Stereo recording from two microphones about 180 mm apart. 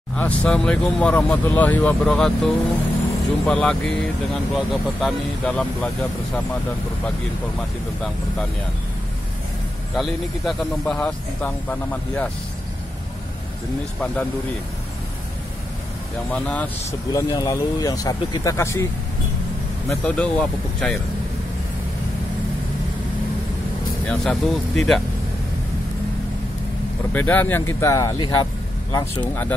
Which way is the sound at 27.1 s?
10° left (ahead or behind).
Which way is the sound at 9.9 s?
Centre (ahead or behind).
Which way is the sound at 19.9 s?
5° left (ahead or behind).